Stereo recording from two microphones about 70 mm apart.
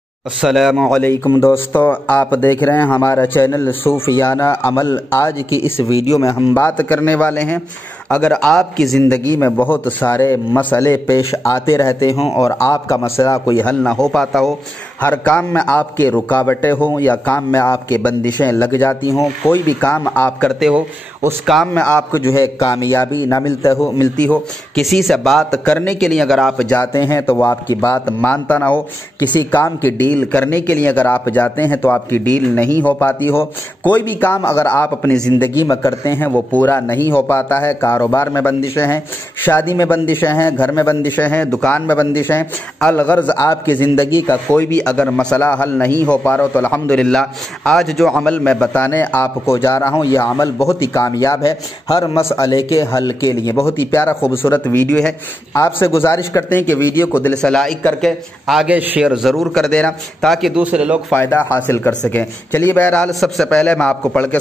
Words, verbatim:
अस्सलामु अलैकुम दोस्तों, आप देख रहे हैं हमारा चैनल सूफियाना अमल। आज की इस वीडियो में हम बात करने वाले हैं, अगर आपकी ज़िंदगी में बहुत सारे मसले पेश आते रहते हों और आपका मसला कोई हल ना हो पाता हो, हर काम में आपके रुकावटें हों या काम में आपके बंदिशें लग जाती हों, कोई भी काम आप करते हो उस काम में आपको जो है कामयाबी ना मिलते हो मिलती हो, किसी से बात करने के लिए अगर आप जाते हैं तो वो आपकी बात मानता ना हो, किसी काम की डील करने के लिए अगर आप जाते हैं तो आपकी डील नहीं हो पाती हो, कोई भी काम अगर आप अपनी ज़िंदगी में करते हैं वो पूरा नहीं हो पाता है, कारोबार में बंदिशें हैं, शादी में बंदिशें हैं, घर में बंदिशें हैं, दुकान में बंदिशें हैं, अलगर्ज आपकी ज़िंदगी का कोई भी अगर मसला हल नहीं हो पा रहा हो तो अल्हम्दुलिल्लाह आज जो अमल मैं बताने आपको जा रहा हूँ यह अमल बहुत ही कामयाब है हर मसले के हल के लिए। बहुत ही प्यारा खूबसूरत वीडियो है। आपसे गुजारिश करते हैं कि वीडियो को दिल से लाइक करके आगे शेयर ज़रूर कर देना ताकि दूसरे लोग फ़ायदा हासिल कर सकें। चलिए बहरहाल सबसे पहले मैं आपको पढ़ के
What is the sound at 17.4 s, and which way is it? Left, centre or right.
A man's voice, left.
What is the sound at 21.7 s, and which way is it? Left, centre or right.
A man's voice, centre.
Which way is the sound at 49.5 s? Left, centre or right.
Left.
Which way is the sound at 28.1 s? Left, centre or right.
Left.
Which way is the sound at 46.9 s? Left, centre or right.
Centre.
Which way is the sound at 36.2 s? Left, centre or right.
Left.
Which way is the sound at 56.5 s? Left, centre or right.
Left.